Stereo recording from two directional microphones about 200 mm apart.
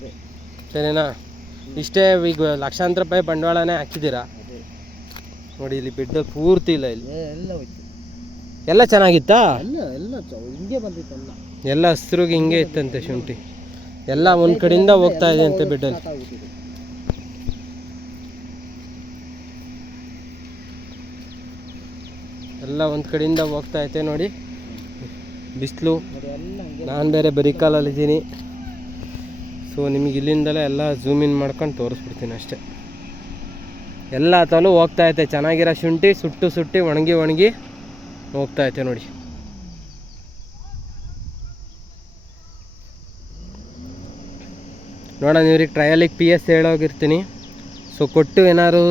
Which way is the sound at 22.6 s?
20° right (ahead or behind).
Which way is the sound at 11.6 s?
15° right (ahead or behind).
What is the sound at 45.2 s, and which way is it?
Speech, 5° right (ahead or behind).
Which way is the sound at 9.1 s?
35° right (ahead or behind).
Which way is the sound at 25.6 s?
15° right (ahead or behind).